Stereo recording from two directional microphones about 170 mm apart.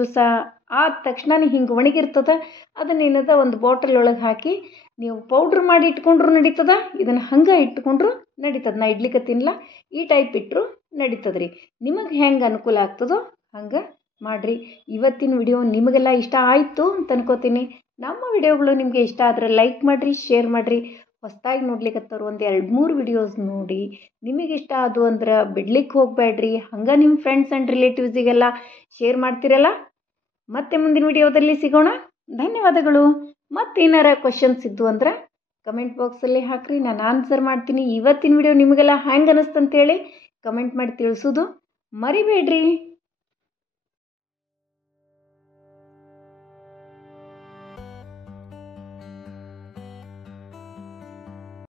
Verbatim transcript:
ದಿವಸ ಆದ ತಕ್ಷಣ ಹಿಂಗೆ ಒಣಗಿರ್ತದೆ, ಅದನ್ನ ಏನದ ಒಂದು ಬಾಟಲ್ ಒಳಗೆ ಹಾಕಿ ನೀವು ಪೌಡ್ರ್ ಮಾಡಿ ಇಟ್ಕೊಂಡ್ರು ನಡೀತದ, ಇದನ್ನು ಹಂಗೆ ಇಟ್ಕೊಂಡ್ರು ನಡೀತದೆ. ನಾ ಇಡ್ಲಿಕ್ಕೆ ತಿನ್ನಲ್ಲ, ಈ ಟೈಪ್ ಇಟ್ಟರು ನಡೀತದೆ ರೀ. ನಿಮಗೆ ಹೆಂಗೆ ಅನುಕೂಲ ಆಗ್ತದೋ ಹಂಗೆ ಮಾಡಿರಿ. ಇವತ್ತಿನ ವಿಡಿಯೋ ನಿಮಗೆಲ್ಲ ಇಷ್ಟ ಆಯಿತು ಅಂತ ಅನ್ಕೋತೀನಿ. ನಮ್ಮ ವಿಡಿಯೋಗಳು ನಿಮಗೆ ಇಷ್ಟ ಆದರೆ ಲೈಕ್ ಮಾಡಿರಿ, ಶೇರ್ ಮಾಡಿರಿ. ಹೊಸದಾಗಿ ನೋಡ್ಲಿಕ್ಕತ್ತವ್ರು ಒಂದು ಎರಡು ಮೂರು ವಿಡಿಯೋಸ್ ನೋಡಿ ನಿಮಗಿಷ್ಟ ಅದು ಅಂದ್ರೆ ಬಿಡ್ಲಿಕ್ಕೆ ಹೋಗಬೇಡ್ರಿ. ಹಂಗೆ ನಿಮ್ಮ ಫ್ರೆಂಡ್ಸ್ ಆ್ಯಂಡ್ ರಿಲೇಟಿವ್ಸಿಗೆಲ್ಲ ಶೇರ್ ಮಾಡ್ತಿರಲ್ಲ. ಮತ್ತೆ ಮುಂದಿನ ವಿಡಿಯೋದಲ್ಲಿ ಸಿಗೋಣ. ಧನ್ಯವಾದಗಳು. ಮತ್ತೇನಾರ ಕ್ವಶನ್ಸ್ ಇದ್ದು ಅಂದ್ರೆ ಕಮೆಂಟ್ ಬಾಕ್ಸಲ್ಲಿ ಹಾಕಿರಿ, ನಾನು ಆನ್ಸರ್ ಮಾಡ್ತೀನಿ. ಇವತ್ತಿನ ವಿಡಿಯೋ ನಿಮಗೆಲ್ಲ ಹ್ಯಾಂಗೆ ಅನ್ನಿಸ್ತಂತೇಳಿ ಕಮೆಂಟ್ ಮಾಡಿ ತಿಳಿಸೋದು ಮರಿಬೇಡ್ರಿ.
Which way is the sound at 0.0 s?
15° left (ahead or behind).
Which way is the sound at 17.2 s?
20° left (ahead or behind).